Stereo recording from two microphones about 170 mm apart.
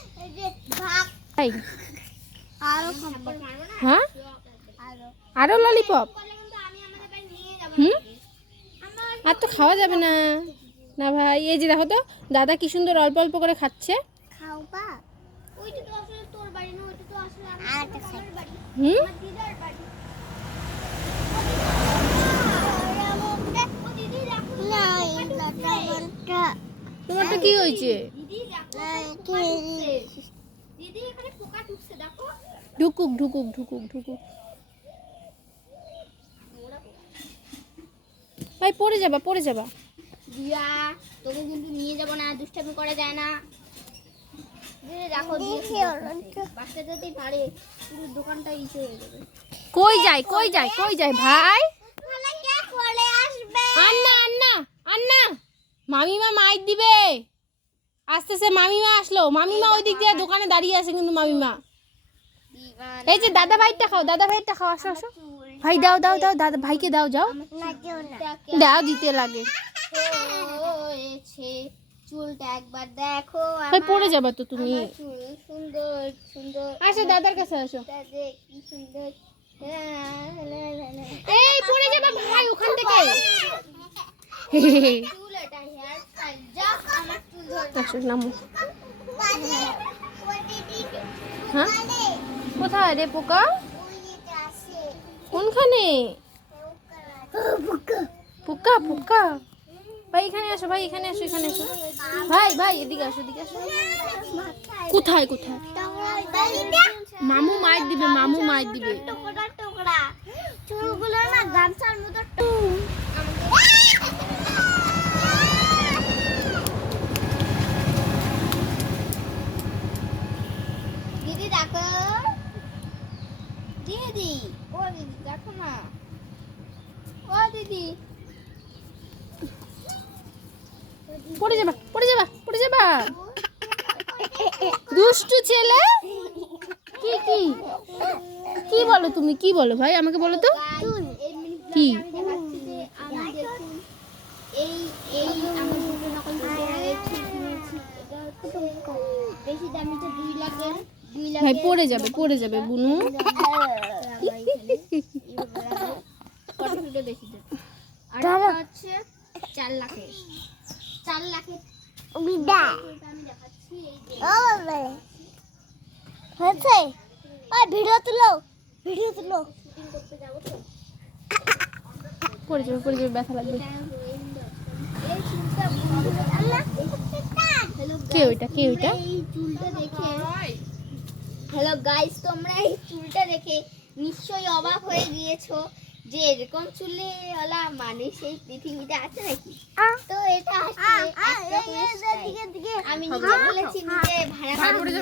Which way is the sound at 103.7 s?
35° right (ahead or behind).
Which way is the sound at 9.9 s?
45° right (ahead or behind).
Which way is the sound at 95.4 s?
25° right (ahead or behind).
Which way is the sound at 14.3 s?
15° right (ahead or behind).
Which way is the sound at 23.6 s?
20° right (ahead or behind).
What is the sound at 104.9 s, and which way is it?
A child's voice, 40° right (ahead or behind).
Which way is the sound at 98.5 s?
20° right (ahead or behind).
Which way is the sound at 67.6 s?
10° right (ahead or behind).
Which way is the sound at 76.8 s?
45° right (ahead or behind).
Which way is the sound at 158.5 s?
65° right (ahead or behind).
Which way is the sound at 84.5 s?
65° right (ahead or behind).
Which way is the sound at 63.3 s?
40° right (ahead or behind).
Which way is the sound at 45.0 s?
70° right (ahead or behind).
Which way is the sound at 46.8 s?
50° right (ahead or behind).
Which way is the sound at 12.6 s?
35° right (ahead or behind).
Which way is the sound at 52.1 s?
30° right (ahead or behind).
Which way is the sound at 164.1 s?
25° right (ahead or behind).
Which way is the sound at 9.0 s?
50° right (ahead or behind).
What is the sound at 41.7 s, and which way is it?
A woman's voice, 60° right (ahead or behind).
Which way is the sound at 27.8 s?
45° right (ahead or behind).